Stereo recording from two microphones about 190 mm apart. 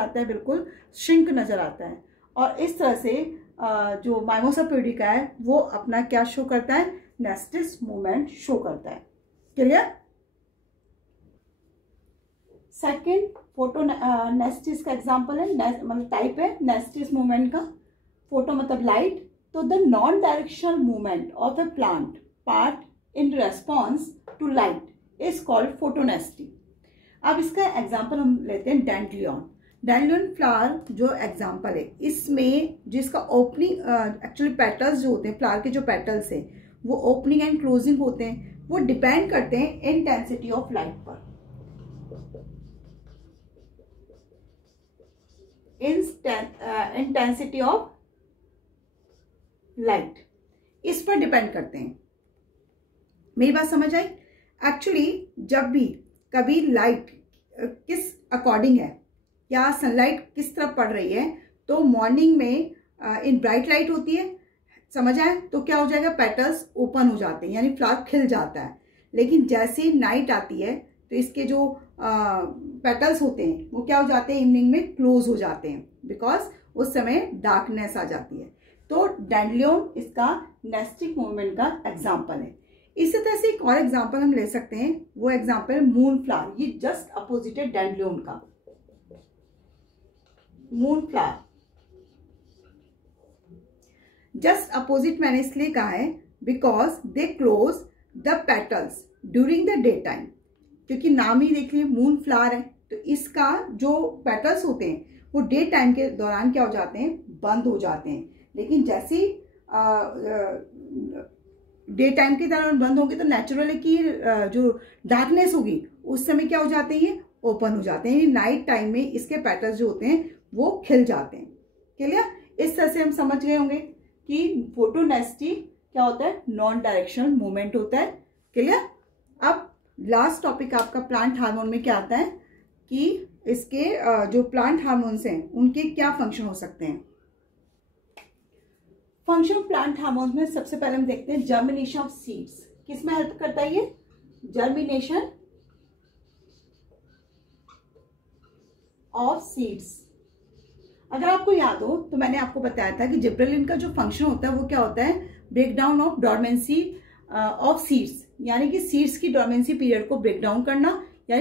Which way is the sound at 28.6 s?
55° right (ahead or behind).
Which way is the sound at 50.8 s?
55° right (ahead or behind).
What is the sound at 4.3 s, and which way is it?
Speech, 50° right (ahead or behind).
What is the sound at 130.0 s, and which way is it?
A woman's voice, 45° right (ahead or behind).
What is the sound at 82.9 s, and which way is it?
Speech, 55° right (ahead or behind).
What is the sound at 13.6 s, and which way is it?
A woman's voice, 30° right (ahead or behind).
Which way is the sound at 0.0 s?
55° right (ahead or behind).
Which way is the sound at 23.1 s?
35° right (ahead or behind).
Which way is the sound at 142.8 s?
15° right (ahead or behind).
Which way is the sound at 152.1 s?
55° right (ahead or behind).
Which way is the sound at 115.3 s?
50° right (ahead or behind).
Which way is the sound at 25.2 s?
40° right (ahead or behind).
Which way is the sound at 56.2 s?
50° right (ahead or behind).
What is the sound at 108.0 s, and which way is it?
Speech, 15° right (ahead or behind).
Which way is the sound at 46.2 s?
10° right (ahead or behind).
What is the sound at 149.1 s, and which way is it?
A woman's voice, 15° right (ahead or behind).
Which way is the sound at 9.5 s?
55° right (ahead or behind).